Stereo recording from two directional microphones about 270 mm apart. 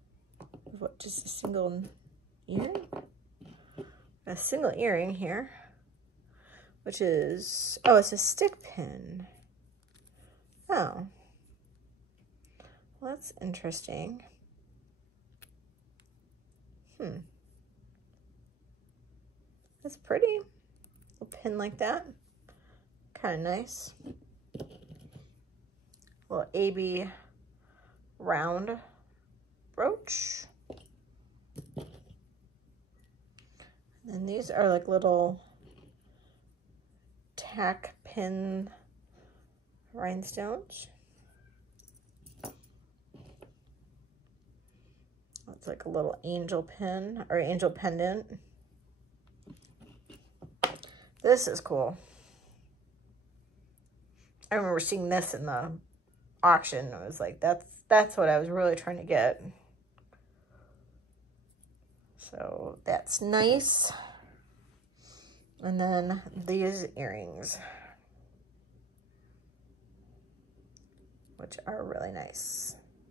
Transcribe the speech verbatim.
what, just a single earring? A single earring here, which is, oh, it's a stick pin. Oh, well, that's interesting. Hmm. That's pretty. A pin like that. Kind of nice. A little A B round brooch. And these are like little tack pin rhinestones. It's like a little angel pin or angel pendant. This is cool. I remember seeing this in the auction. I was like, that's that's what I was really trying to get. So that's nice. And then these earrings, which are really nice.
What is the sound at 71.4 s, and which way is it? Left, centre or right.
Speech, centre.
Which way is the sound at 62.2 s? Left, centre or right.
Centre.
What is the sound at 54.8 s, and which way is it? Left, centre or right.
Speech, centre.